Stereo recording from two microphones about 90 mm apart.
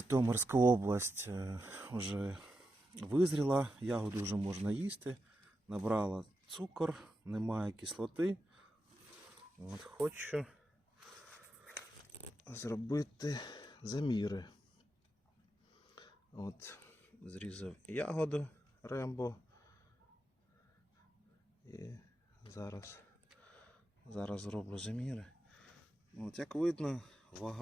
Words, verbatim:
Житомирська область вже визріла, ягоду вже можна їсти, набрала цукор, немає кислоти. От хочу зробити заміри. От зрізав ягоду Рембо і зараз, зараз зроблю заміри. От як видно, вага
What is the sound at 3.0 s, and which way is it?
Speech, 15° right (ahead or behind).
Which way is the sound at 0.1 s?
30° right (ahead or behind).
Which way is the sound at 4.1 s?
30° right (ahead or behind).